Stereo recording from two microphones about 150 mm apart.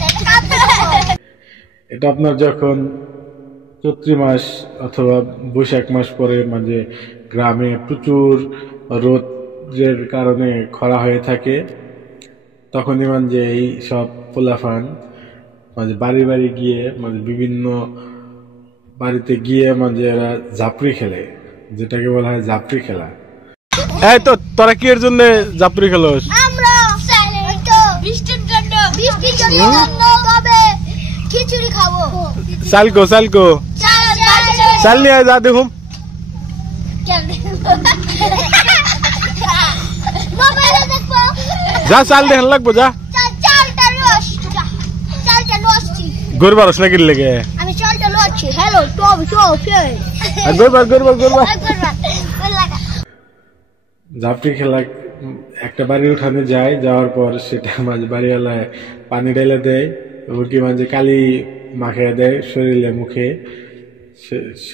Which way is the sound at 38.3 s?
15° right (ahead or behind).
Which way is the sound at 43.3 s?
15° right (ahead or behind).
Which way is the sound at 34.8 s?
15° right (ahead or behind).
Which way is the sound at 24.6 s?
Centre (ahead or behind).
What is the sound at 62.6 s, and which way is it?
Speech, 35° right (ahead or behind).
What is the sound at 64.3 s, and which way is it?
Speech, 40° right (ahead or behind).